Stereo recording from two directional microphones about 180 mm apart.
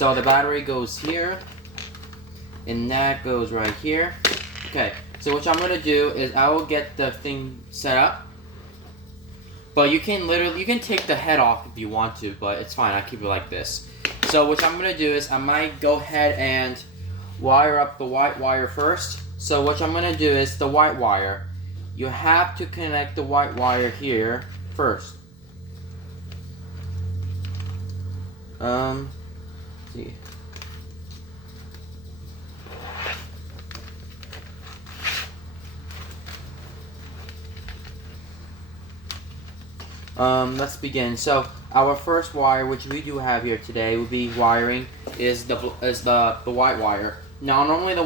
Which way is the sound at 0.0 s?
25° left (ahead or behind).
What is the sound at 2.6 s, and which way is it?
Speech, 40° left (ahead or behind).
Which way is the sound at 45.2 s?
50° left (ahead or behind).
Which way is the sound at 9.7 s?
45° left (ahead or behind).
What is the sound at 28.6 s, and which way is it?
Speech, 25° left (ahead or behind).